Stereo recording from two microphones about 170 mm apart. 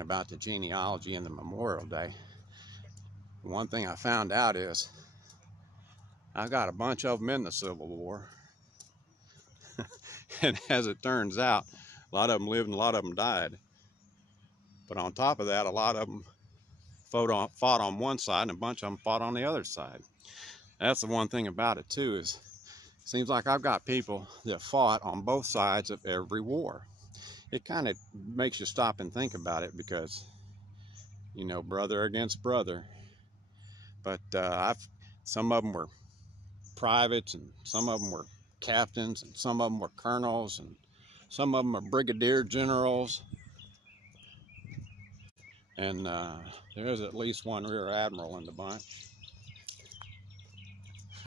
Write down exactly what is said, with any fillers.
about the genealogy and the Memorial Day. One thing I found out is I got a bunch of them in the Civil War. And as it turns out, a lot of them lived and a lot of them died. But on top of that, a lot of them fought on, fought on one side and a bunch of them fought on the other side. That's the one thing about it too, is it seems like I've got people that fought on both sides of every war. It kind of makes you stop and think about it because, you know, brother against brother. But uh, I've some of them were privates, and some of them were captains, and some of them were colonels, and some of them are brigadier generals. And uh, there's at least one rear admiral in the bunch.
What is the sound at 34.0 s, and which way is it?
Speech, 20° right (ahead or behind).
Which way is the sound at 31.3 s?
25° right (ahead or behind).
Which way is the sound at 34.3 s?
20° right (ahead or behind).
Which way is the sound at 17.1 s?
10° left (ahead or behind).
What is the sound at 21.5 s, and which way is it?
Speech, 20° right (ahead or behind).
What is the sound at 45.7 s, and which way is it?
Speech, 30° right (ahead or behind).